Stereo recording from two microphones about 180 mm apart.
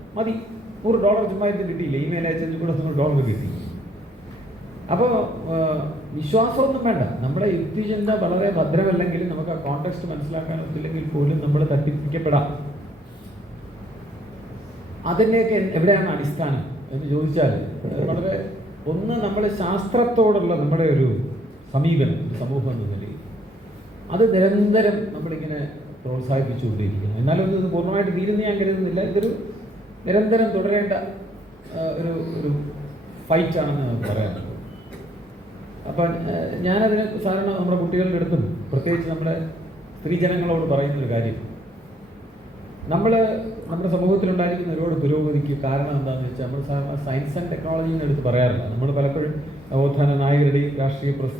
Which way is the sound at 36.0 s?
35° right (ahead or behind).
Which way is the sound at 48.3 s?
35° right (ahead or behind).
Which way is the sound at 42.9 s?
35° right (ahead or behind).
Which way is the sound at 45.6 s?
35° right (ahead or behind).